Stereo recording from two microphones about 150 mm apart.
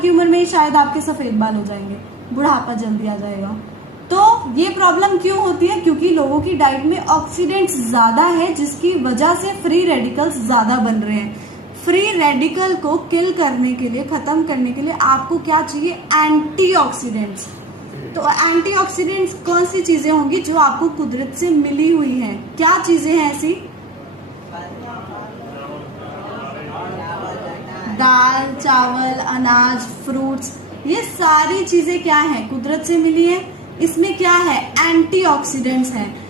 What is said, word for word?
की उम्र में ही शायद आपके सफ़ेद बाल हो जाएंगे, बुढ़ापा जल्दी आ जाएगा। तो ये प्रॉब्लम क्यों होती है? क्योंकि लोगों की डाइट में ऑक्सीडेंट्स ज़्यादा है, जिसकी वजह से फ्री रेडिकल्स ज़्यादा बन रहे हैं। फ्री रेडिकल को किल करने के लिए, ख़त्म करने के लिए आपको क्या चाहिए? एंटीऑक्सीडेंट्स। तो एंटीऑक्सीडेंट्स कौन सी चीज़ें होंगी जो आपको कुदरत से मिली हुई हैं? क्या चीज़ें हैं ऐसी? दाल, चावल, अनाज, फ्रूट्स, ये सारी चीज़ें क्या हैं? कुदरत से मिली है। इसमें क्या है? एंटीऑक्सीडेंट्स हैं।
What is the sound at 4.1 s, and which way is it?
A woman's voice, 45° right (ahead or behind).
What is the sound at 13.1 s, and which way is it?
A woman's voice, 30° right (ahead or behind).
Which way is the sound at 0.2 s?
45° right (ahead or behind).